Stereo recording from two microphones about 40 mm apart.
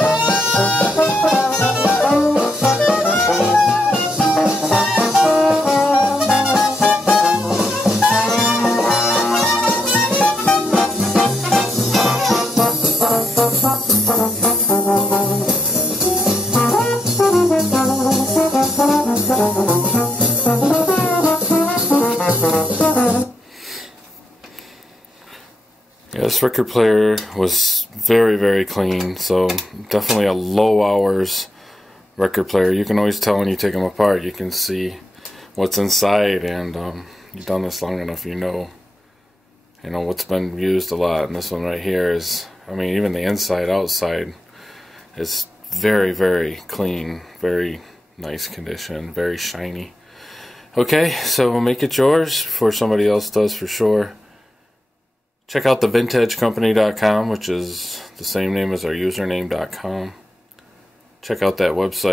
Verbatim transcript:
Yeah, this record player was very, very clean, so definitely a low hours record player. You can always tell when you take them apart. You can see what's inside, and um, you've done this long enough, you know, you know what's been used a lot. And this one right here is, I mean, even the inside, outside is very, very clean, very nice condition, very shiny. Okay, so make it yours before somebody else does, for sure. Check out the vintage company dot com, which is the same name as our username dot com. Check out that website.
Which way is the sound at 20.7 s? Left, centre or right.
Left.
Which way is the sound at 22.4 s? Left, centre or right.
Left.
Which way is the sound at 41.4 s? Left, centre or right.
Centre.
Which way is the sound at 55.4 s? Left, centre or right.
Centre.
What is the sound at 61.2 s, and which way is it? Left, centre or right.
Speech, centre.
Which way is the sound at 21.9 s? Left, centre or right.
Centre.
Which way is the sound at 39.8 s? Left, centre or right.
Centre.